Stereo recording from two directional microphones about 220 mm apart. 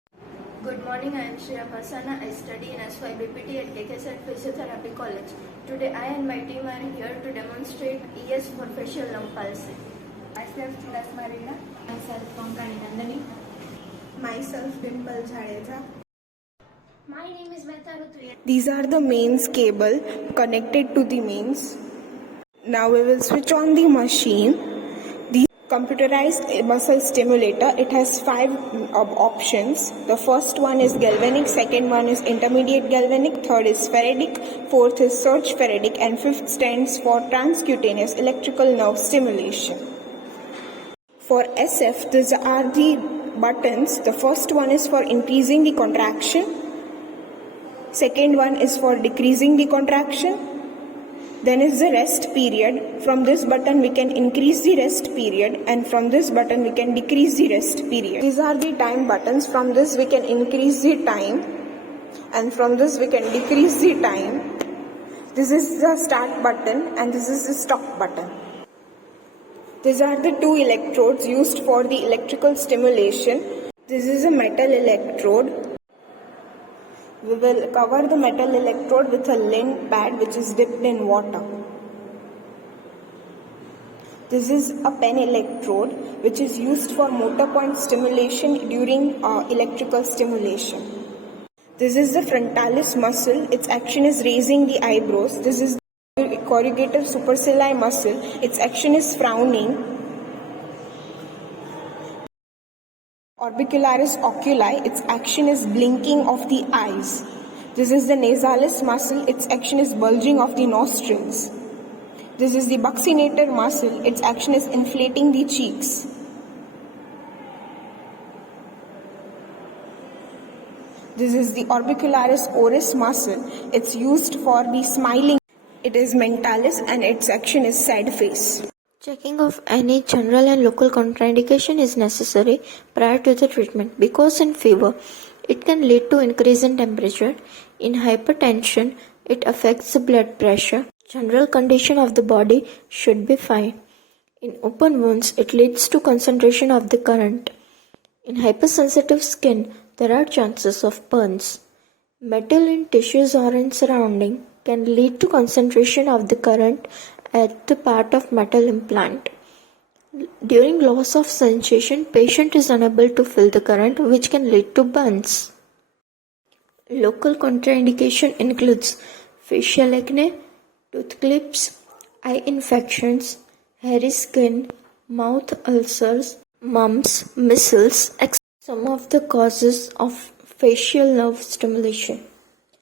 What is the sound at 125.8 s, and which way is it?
A woman's voice, 40° right (ahead or behind).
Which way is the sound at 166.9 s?
35° right (ahead or behind).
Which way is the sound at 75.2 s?
35° right (ahead or behind).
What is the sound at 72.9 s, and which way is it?
A woman's voice, centre (ahead or behind).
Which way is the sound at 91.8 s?
30° right (ahead or behind).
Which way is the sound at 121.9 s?
25° right (ahead or behind).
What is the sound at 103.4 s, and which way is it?
A woman's voice, 30° right (ahead or behind).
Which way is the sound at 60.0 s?
20° right (ahead or behind).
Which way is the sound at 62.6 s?
20° right (ahead or behind).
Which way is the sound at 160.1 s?
40° right (ahead or behind).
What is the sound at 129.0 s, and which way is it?
Speech, 45° right (ahead or behind).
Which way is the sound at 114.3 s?
30° right (ahead or behind).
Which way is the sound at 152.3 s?
40° right (ahead or behind).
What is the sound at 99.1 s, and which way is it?
A woman's voice, 30° right (ahead or behind).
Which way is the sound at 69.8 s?
30° right (ahead or behind).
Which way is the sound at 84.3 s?
30° right (ahead or behind).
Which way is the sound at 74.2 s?
40° right (ahead or behind).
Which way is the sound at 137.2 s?
45° right (ahead or behind).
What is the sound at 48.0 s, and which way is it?
A woman's voice, 30° right (ahead or behind).